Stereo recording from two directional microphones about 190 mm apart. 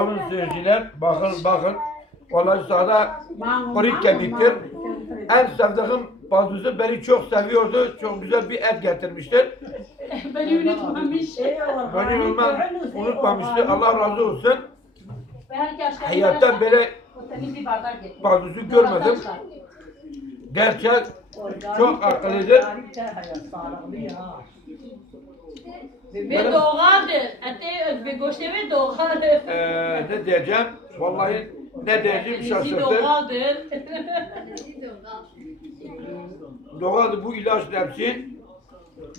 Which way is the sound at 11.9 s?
20° left (ahead or behind).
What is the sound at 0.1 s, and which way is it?
Speech, 20° left (ahead or behind).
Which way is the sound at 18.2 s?
20° left (ahead or behind).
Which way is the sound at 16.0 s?
20° left (ahead or behind).